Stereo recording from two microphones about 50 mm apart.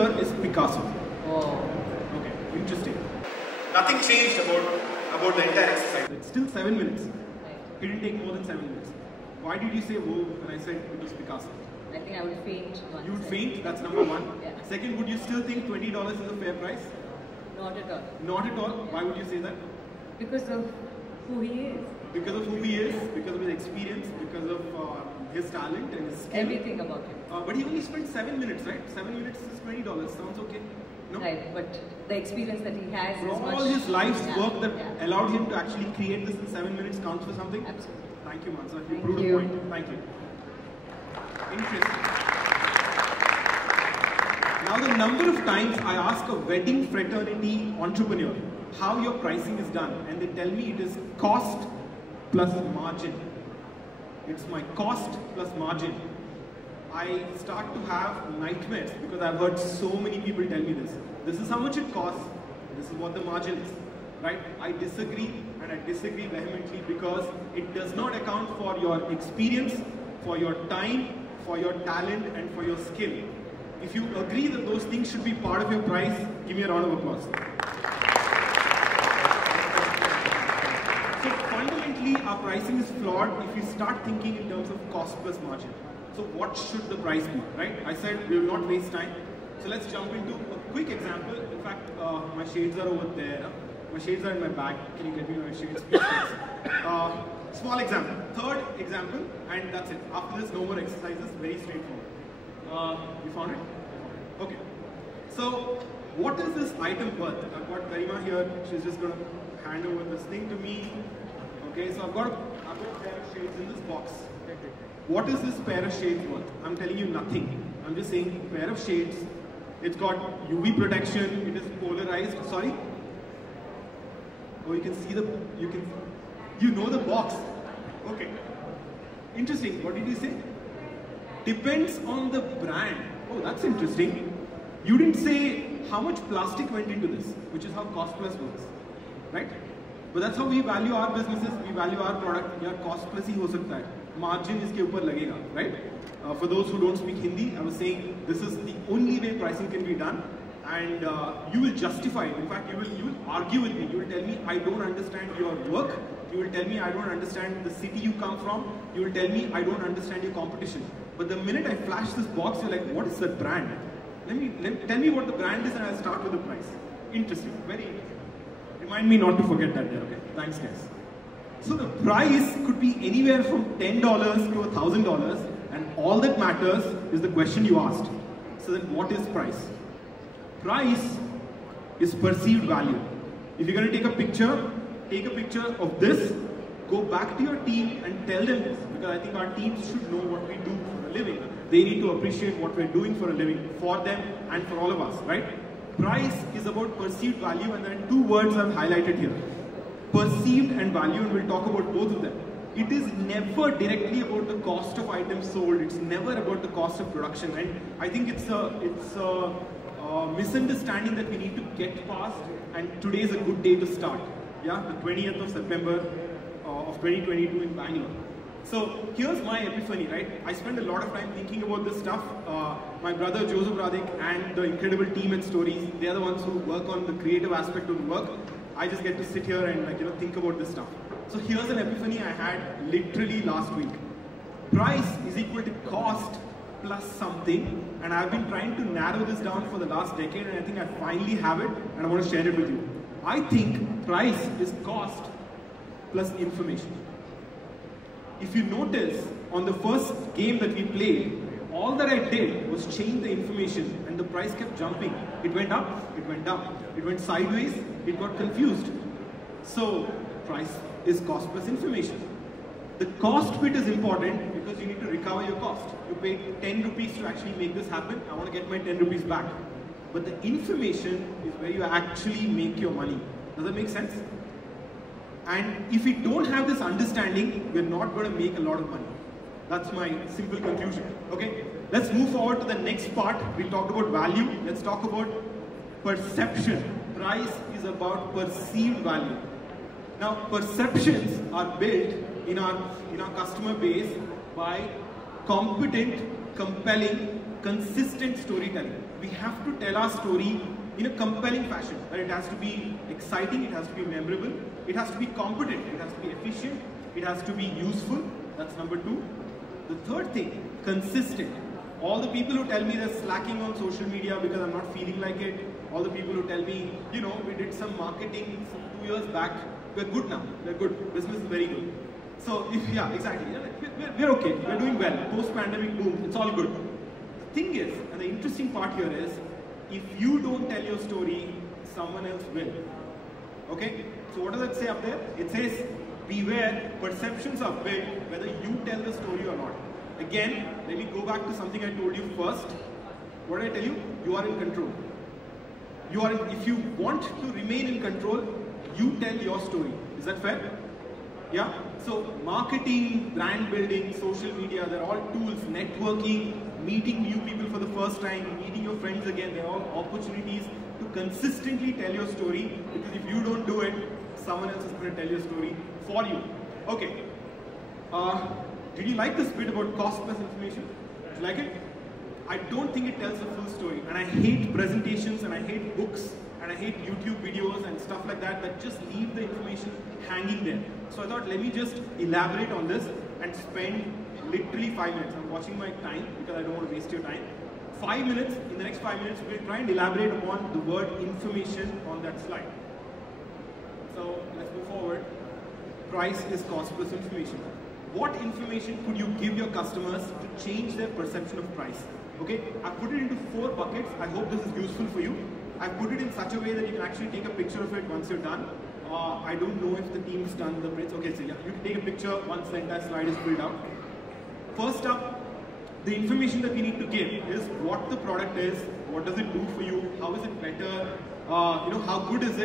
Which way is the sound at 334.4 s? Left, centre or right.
Centre.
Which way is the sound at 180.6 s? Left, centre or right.
Centre.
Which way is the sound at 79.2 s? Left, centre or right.
Left.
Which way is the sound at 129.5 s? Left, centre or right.
Centre.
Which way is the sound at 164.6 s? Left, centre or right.
Centre.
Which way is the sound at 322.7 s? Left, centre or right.
Centre.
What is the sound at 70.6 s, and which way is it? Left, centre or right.
A man's voice, centre.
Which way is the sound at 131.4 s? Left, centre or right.
Centre.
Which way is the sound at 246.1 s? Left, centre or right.
Centre.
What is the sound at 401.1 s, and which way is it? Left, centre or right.
A man's voice, centre.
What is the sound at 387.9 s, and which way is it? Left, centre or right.
A man's voice, centre.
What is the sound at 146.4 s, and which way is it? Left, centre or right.
A man's voice, centre.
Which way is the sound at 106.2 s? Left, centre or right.
Centre.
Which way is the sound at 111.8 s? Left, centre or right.
Centre.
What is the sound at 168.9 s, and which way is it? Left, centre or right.
A man's voice, centre.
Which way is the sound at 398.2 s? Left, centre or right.
Centre.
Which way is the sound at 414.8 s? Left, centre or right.
Centre.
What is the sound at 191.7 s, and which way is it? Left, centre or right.
A man's voice, centre.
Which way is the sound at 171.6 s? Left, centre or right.
Centre.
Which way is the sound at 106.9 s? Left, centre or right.
Centre.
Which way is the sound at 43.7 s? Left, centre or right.
Right.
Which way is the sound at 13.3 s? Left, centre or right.
Centre.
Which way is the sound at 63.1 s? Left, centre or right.
Centre.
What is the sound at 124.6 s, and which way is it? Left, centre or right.
A man's voice, centre.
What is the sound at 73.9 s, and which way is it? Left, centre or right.
A man's voice, centre.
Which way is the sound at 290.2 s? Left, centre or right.
Centre.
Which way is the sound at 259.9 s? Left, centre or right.
Centre.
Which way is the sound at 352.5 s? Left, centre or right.
Centre.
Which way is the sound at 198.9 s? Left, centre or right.
Centre.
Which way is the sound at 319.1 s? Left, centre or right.
Centre.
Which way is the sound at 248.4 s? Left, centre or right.
Centre.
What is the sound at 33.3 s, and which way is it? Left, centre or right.
A man's voice, centre.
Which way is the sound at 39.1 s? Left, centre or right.
Centre.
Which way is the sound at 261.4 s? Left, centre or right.
Left.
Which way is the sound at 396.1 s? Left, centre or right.
Centre.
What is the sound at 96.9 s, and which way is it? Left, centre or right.
A man's voice, left.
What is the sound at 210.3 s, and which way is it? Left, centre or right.
A man's voice, centre.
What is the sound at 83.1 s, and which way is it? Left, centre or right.
A man's voice, centre.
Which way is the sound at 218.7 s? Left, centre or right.
Centre.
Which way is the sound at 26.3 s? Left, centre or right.
Left.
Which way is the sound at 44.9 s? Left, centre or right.
Centre.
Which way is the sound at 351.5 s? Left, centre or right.
Centre.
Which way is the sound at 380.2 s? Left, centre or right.
Left.